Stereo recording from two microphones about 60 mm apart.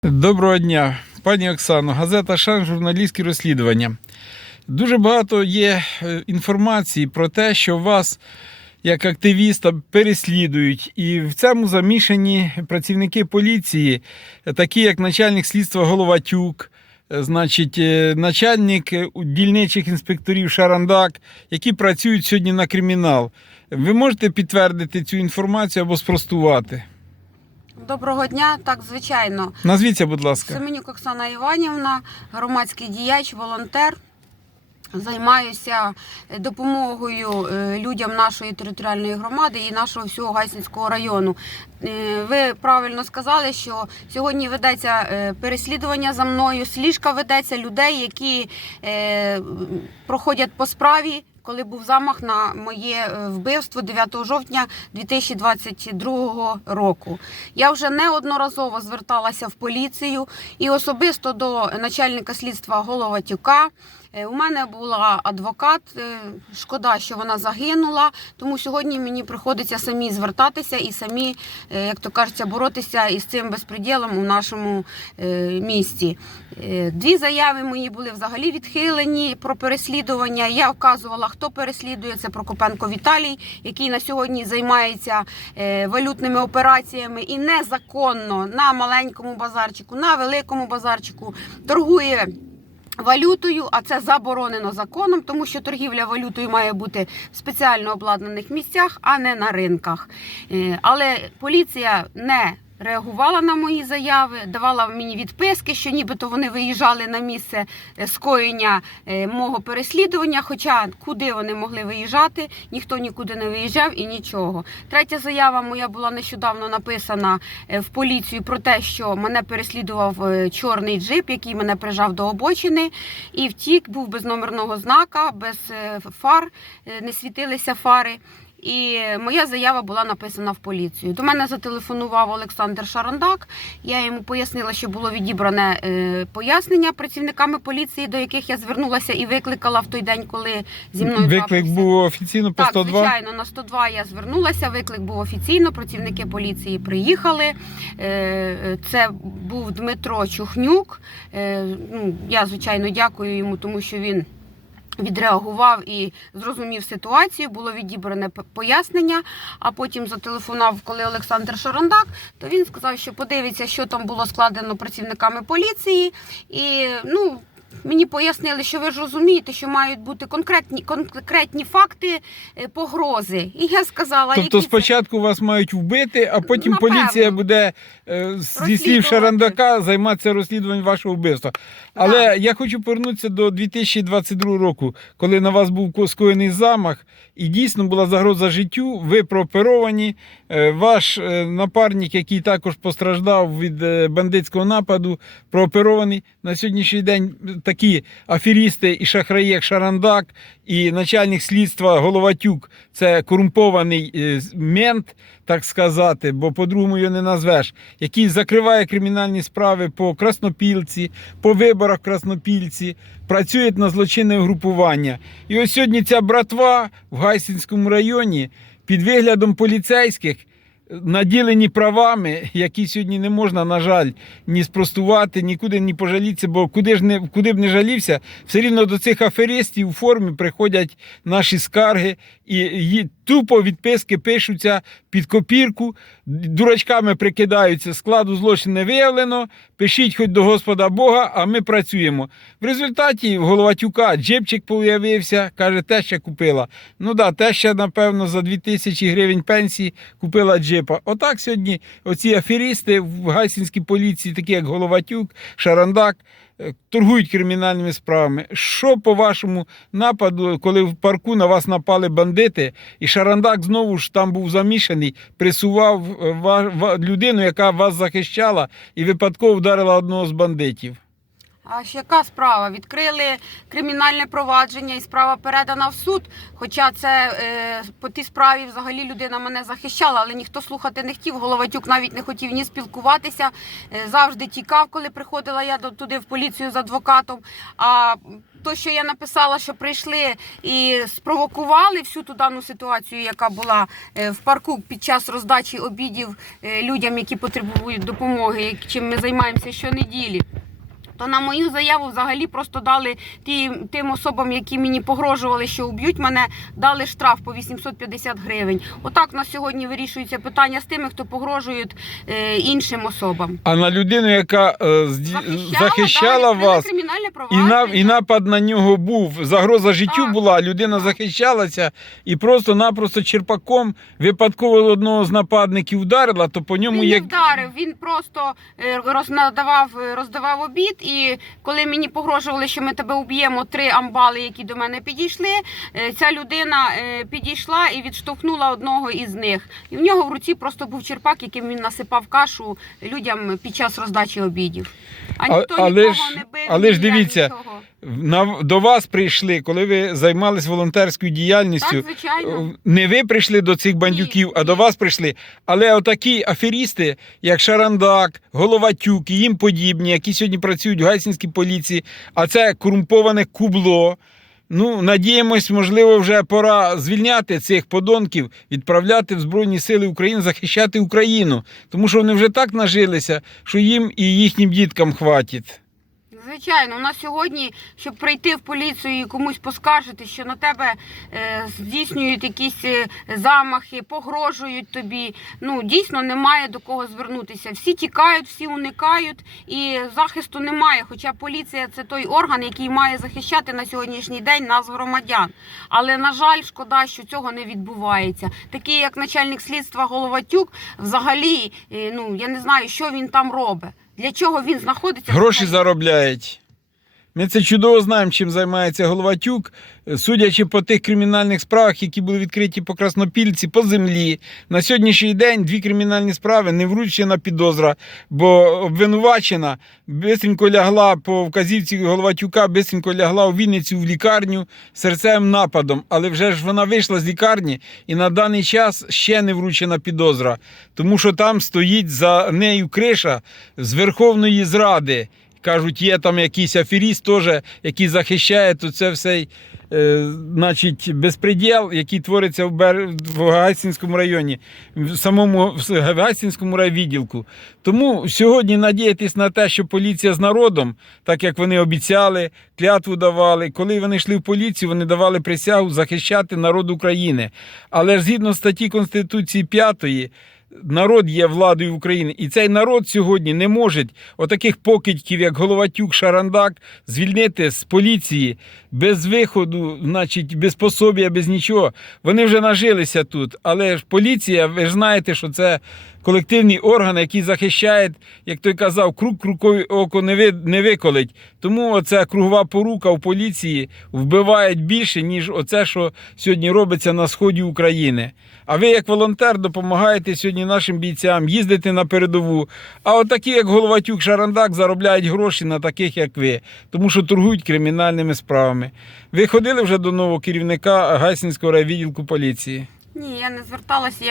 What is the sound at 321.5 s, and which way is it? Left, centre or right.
Speech, left.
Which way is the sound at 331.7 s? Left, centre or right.
Centre.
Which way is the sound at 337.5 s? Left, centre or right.
Centre.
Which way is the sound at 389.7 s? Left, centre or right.
Centre.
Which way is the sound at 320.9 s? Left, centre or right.
Centre.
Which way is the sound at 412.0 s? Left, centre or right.
Centre.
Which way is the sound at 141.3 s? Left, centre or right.
Left.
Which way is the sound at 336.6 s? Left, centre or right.
Centre.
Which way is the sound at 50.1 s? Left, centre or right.
Right.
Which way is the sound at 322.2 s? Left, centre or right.
Left.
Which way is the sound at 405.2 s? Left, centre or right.
Centre.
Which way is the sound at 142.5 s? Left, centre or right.
Right.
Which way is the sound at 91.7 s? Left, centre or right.
Right.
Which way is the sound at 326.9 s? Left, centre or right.
Centre.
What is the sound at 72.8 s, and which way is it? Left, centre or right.
Speech, right.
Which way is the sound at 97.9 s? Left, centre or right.
Right.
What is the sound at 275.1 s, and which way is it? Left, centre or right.
A woman's voice, right.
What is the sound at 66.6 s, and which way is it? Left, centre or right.
Speech, right.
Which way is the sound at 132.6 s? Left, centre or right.
Right.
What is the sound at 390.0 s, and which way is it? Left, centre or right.
Speech, right.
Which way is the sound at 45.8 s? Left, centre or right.
Right.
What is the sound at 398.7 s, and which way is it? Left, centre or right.
Speech, right.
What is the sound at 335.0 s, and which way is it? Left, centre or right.
Speech, right.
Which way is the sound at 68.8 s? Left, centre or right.
Right.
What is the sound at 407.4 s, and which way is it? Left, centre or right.
Speech, left.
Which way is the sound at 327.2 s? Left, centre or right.
Centre.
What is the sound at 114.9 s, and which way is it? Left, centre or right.
Speech, right.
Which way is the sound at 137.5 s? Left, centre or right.
Right.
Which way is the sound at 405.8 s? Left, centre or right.
Left.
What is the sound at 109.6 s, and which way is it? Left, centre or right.
Speech, right.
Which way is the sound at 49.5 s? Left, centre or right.
Right.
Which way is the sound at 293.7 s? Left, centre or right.
Right.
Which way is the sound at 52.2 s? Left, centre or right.
Right.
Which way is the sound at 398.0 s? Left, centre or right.
Centre.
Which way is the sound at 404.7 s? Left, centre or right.
Right.